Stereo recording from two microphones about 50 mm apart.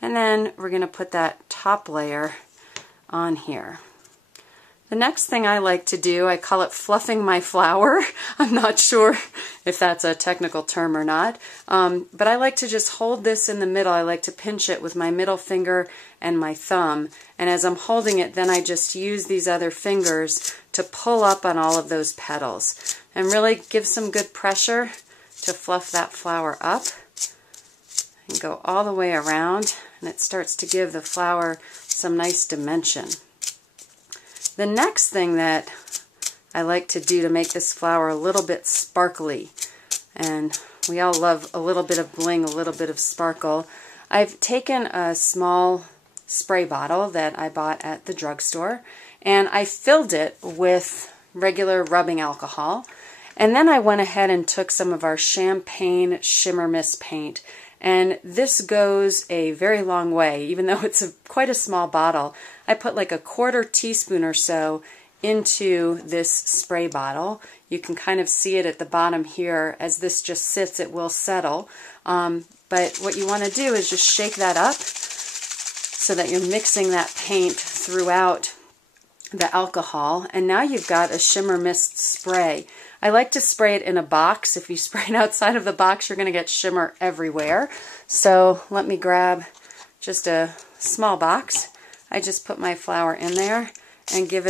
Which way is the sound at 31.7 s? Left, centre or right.
Centre.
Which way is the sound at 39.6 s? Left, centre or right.
Centre.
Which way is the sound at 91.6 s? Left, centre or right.
Left.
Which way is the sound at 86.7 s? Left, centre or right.
Centre.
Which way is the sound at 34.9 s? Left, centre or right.
Left.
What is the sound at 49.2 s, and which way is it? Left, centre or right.
Speech, left.